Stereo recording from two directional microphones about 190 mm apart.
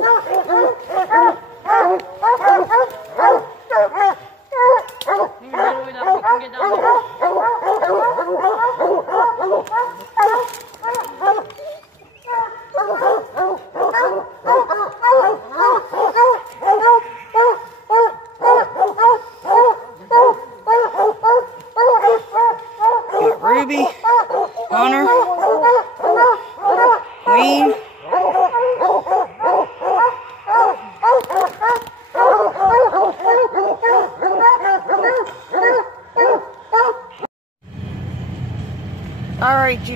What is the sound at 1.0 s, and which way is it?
Dog, centre (ahead or behind).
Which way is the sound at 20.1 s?
25° left (ahead or behind).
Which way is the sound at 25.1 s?
20° left (ahead or behind).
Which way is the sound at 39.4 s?
20° right (ahead or behind).